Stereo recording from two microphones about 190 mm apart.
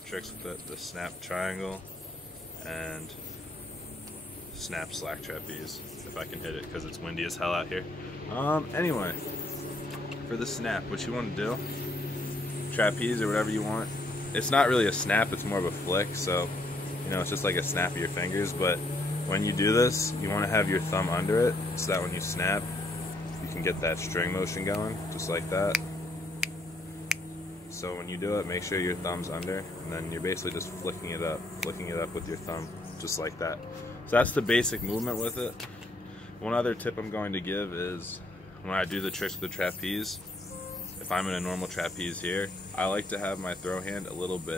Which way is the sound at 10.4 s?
Centre (ahead or behind).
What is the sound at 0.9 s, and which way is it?
Speech, centre (ahead or behind).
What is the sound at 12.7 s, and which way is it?
Speech, 10° left (ahead or behind).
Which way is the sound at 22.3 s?
15° left (ahead or behind).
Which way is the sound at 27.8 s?
15° left (ahead or behind).